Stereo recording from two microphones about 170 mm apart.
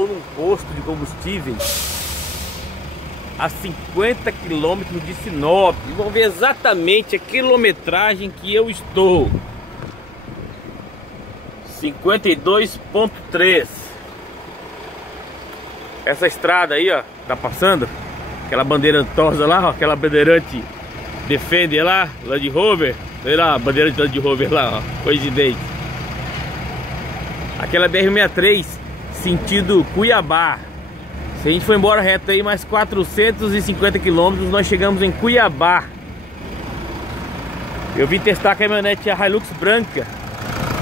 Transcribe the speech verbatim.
num posto de combustíveis a cinquenta quilômetros de Sinop. E vão ver exatamente a quilometragem que eu estou. cinquenta e dois ponto três. Essa estrada aí, ó, tá passando aquela bandeirantosa lá, ó, aquela bandeirante Defender lá, Land Rover. Olha lá a bandeirante Land Rover lá, ó, coincidente. Aquela B R sessenta e três sentido Cuiabá. Se a gente for embora reto aí mais quatrocentos e cinquenta quilômetros, nós chegamos em Cuiabá. Eu vim testar a caminhonete a Hilux branca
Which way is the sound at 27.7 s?
10° left (ahead or behind).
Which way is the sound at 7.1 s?
60° left (ahead or behind).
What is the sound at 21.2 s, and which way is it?
Speech, 10° left (ahead or behind).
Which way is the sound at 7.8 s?
40° left (ahead or behind).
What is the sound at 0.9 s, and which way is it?
Speech, 15° left (ahead or behind).